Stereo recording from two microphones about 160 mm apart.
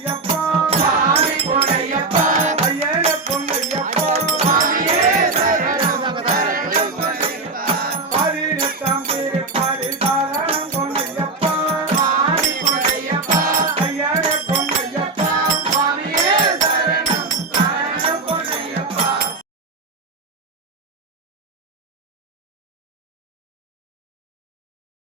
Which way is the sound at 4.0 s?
40° right (ahead or behind).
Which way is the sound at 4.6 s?
60° right (ahead or behind).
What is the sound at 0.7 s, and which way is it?
Music, 35° right (ahead or behind).